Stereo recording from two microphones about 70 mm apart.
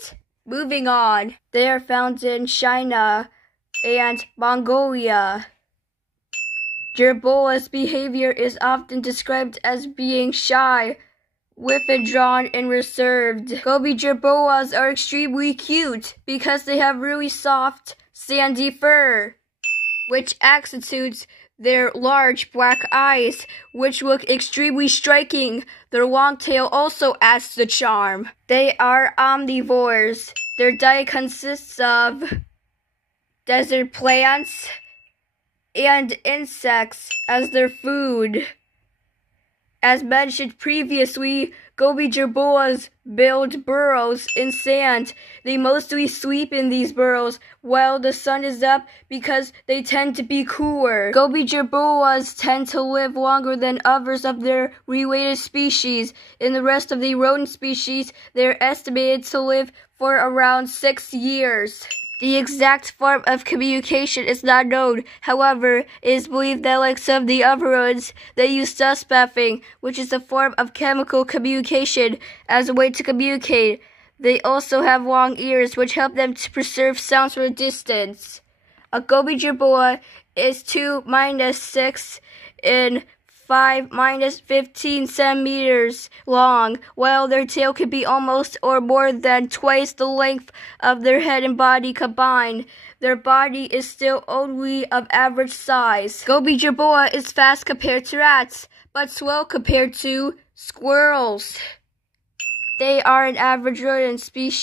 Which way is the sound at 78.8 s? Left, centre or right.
Left.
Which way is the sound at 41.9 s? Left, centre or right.
Left.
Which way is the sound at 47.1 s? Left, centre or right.
Left.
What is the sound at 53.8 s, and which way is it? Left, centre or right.
Speech, left.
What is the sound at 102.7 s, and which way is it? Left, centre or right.
Speech, left.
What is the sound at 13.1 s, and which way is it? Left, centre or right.
Speech, left.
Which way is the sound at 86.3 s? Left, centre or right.
Left.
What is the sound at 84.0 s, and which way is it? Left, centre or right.
Speech, left.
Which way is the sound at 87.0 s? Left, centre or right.
Left.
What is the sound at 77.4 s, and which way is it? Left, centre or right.
Speech, left.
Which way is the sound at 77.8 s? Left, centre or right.
Left.